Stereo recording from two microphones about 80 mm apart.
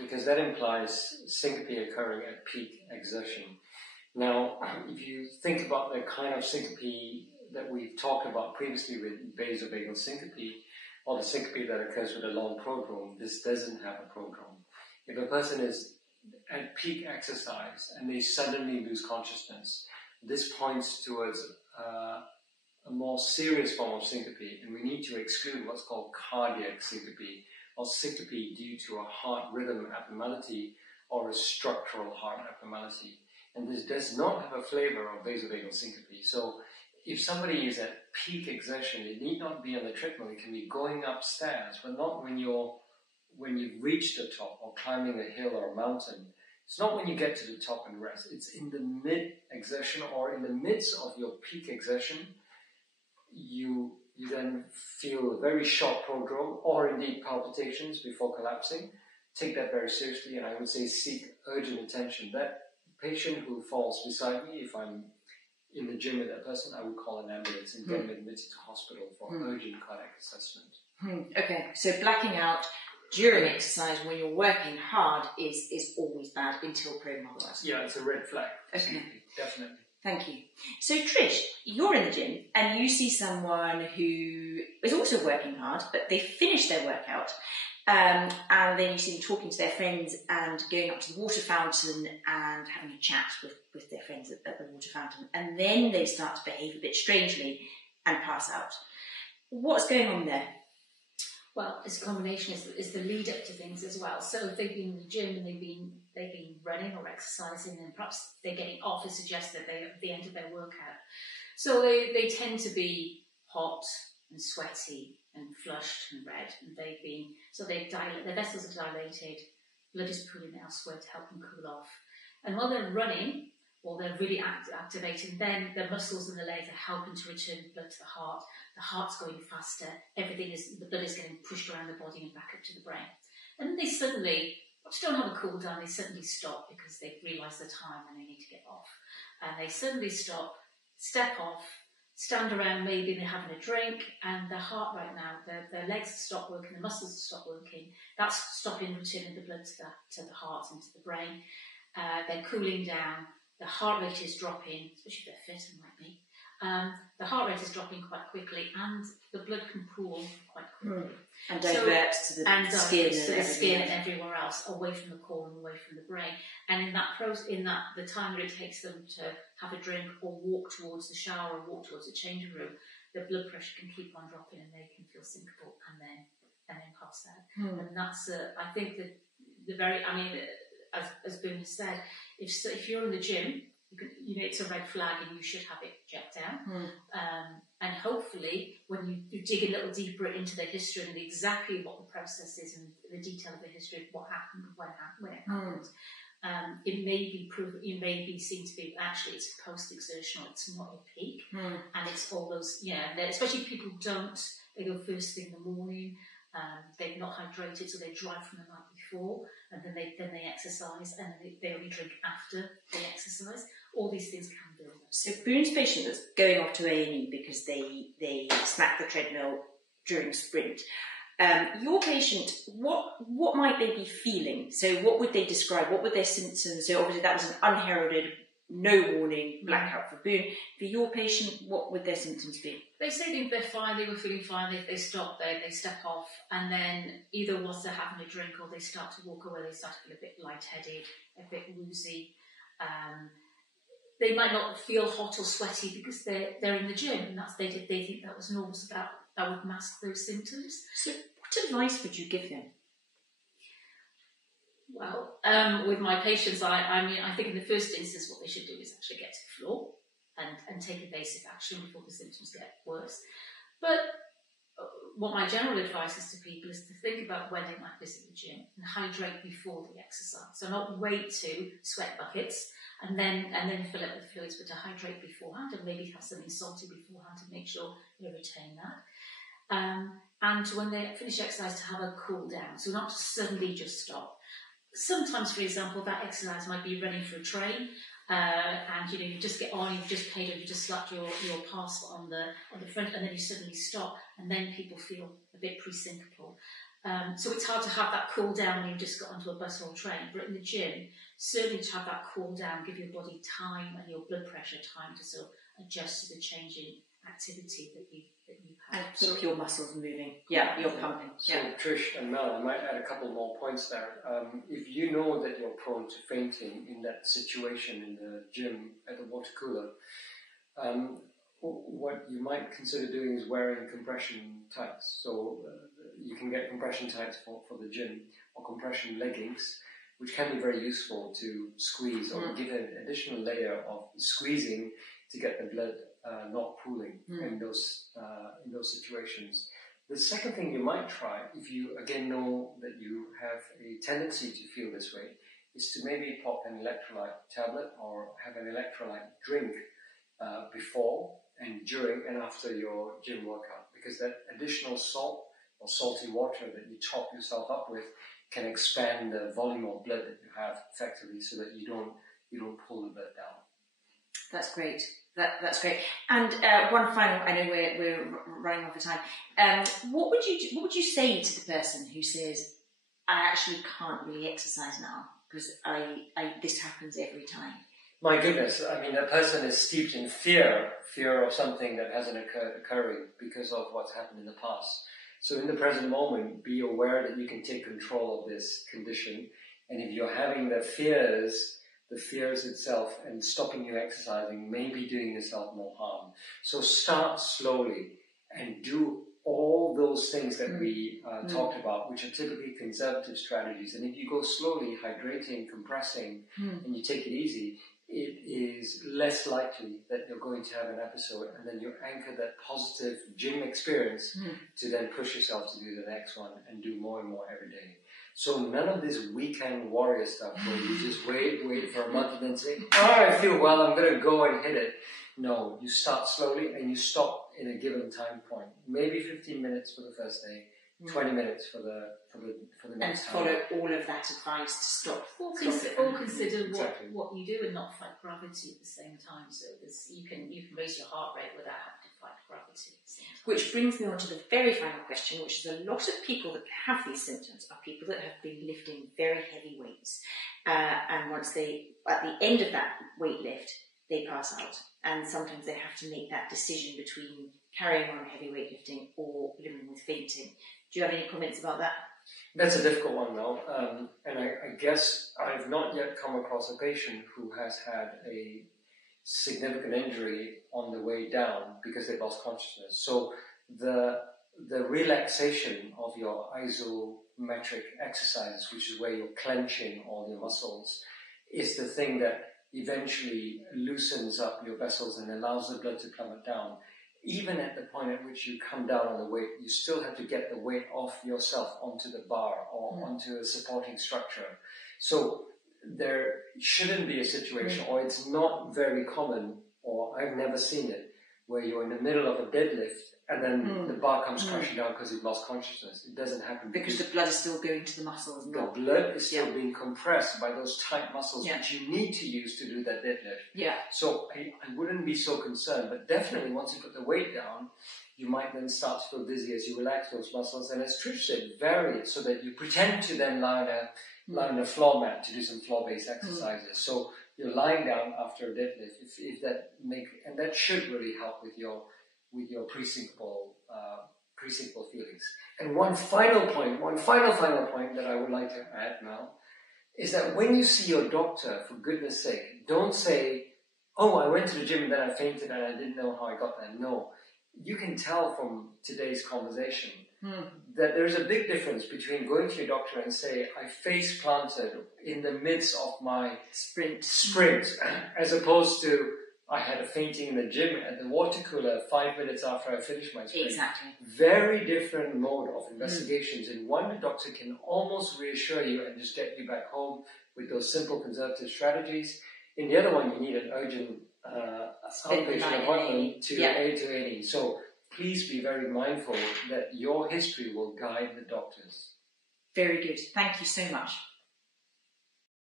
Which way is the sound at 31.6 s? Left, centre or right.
Centre.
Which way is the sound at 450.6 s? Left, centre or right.
Right.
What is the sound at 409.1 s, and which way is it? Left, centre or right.
A man's voice, left.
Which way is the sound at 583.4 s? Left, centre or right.
Centre.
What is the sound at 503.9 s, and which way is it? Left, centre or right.
Speech, left.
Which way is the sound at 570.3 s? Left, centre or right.
Left.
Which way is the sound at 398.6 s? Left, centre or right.
Left.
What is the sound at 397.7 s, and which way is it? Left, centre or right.
Speech, left.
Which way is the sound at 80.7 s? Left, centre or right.
Right.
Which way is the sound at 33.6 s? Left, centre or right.
Left.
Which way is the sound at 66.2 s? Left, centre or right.
Left.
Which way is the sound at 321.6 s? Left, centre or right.
Centre.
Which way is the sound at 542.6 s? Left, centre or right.
Left.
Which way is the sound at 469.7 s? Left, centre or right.
Left.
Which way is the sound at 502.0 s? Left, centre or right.
Left.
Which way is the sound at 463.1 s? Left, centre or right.
Left.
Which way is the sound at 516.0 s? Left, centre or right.
Left.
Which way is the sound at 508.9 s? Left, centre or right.
Left.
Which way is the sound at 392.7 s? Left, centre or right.
Left.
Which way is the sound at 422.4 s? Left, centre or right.
Left.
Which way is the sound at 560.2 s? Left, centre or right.
Left.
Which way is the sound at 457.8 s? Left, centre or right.
Right.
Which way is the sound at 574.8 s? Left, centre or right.
Right.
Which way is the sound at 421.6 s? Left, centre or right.
Left.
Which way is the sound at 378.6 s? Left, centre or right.
Left.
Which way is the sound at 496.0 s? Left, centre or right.
Left.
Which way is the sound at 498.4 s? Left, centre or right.
Left.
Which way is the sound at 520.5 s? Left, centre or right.
Left.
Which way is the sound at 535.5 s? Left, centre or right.
Left.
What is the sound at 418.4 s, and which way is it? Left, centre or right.
A man's voice, left.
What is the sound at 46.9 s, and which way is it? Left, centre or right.
A man's voice, left.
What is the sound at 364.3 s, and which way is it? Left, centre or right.
A woman's voice, right.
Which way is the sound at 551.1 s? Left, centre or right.
Left.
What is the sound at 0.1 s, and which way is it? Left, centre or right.
Speech, left.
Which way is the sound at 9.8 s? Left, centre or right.
Left.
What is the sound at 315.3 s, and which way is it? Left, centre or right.
Speech, left.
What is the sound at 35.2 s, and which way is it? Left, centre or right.
Speech, left.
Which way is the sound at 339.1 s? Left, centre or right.
Left.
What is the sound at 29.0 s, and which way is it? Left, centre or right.
A man's voice, left.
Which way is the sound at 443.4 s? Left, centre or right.
Right.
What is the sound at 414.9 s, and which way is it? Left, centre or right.
A man's voice, left.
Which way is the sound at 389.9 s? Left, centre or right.
Left.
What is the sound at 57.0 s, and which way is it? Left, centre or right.
Speech, left.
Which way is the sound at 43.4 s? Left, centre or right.
Left.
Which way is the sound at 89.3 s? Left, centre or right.
Centre.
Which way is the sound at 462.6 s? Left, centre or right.
Left.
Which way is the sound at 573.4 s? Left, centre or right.
Left.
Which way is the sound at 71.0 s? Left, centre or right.
Right.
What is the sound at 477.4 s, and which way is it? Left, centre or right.
Speech, left.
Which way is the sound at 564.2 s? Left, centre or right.
Left.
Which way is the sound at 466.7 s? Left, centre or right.
Left.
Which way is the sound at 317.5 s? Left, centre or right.
Left.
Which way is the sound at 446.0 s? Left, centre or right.
Right.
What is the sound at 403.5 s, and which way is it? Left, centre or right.
Speech, left.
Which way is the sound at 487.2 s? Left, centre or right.
Left.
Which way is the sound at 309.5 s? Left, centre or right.
Right.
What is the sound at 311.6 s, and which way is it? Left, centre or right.
Speech, left.